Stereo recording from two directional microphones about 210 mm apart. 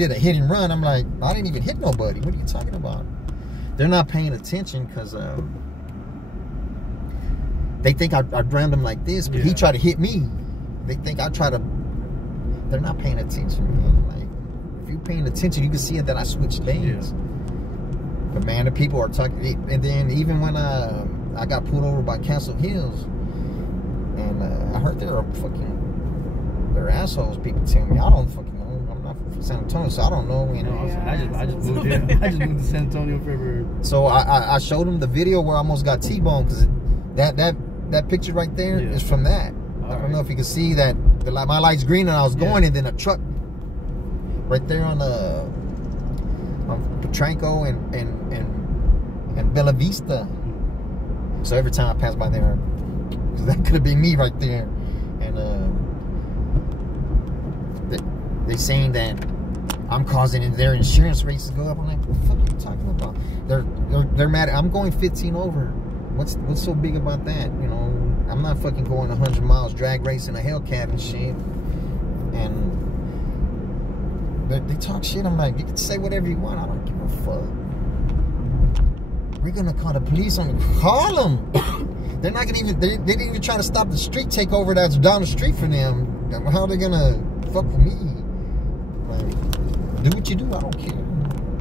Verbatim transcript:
did a hit and run. I'm like, I didn't even hit nobody. What are you talking about? They're not paying attention because um, they think I, I rammed him like this, but yeah. he tried to hit me. They think I try to. They're not paying attention, man. Like, if you're paying attention, you can see that I switched lanes. Yeah. But man, the people are talking. And then even when I I got pulled over by Castle Hills, and uh, I heard there are fucking they're assholes. People tell me I don't fucking know. I'm not from San Antonio, so I don't know. You know, yeah, I just I just moved here. I just moved to San Antonio February. So I, I I showed them the video where I almost got T-boned because that that that picture right there yeah. is from that. All I don't right. know if you can see that the my light's green and I was going, yeah. and then a truck right there on the on Petranco and and and and Bella Vista. So every time I pass by there, because that could have been me right there, and uh, they they saying that I'm causing their insurance rates to go up. I'm like, what the fuck are you talking about? They're they're, they're mad. I'm going fifteen over. What's what's so big about that? You know, I'm not fucking going one hundred miles drag racing a Hellcat and shit. And they, they talk shit. I'm like, you can say whatever you want. I don't give a fuck. We're gonna call the police on the call them. They're not gonna even. They, they didn't even try to stop the street takeover that's down the street for them. How are they gonna fuck with me? Like, do what you do. I don't care.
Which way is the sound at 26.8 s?
20° left (ahead or behind).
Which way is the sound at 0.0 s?
25° left (ahead or behind).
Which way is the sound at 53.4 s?
15° left (ahead or behind).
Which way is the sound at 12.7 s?
20° left (ahead or behind).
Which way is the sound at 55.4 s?
20° left (ahead or behind).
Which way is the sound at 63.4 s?
20° left (ahead or behind).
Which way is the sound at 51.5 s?
20° left (ahead or behind).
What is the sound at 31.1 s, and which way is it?
Speech, 10° left (ahead or behind).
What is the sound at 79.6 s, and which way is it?
Speech, 20° left (ahead or behind).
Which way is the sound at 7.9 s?
15° left (ahead or behind).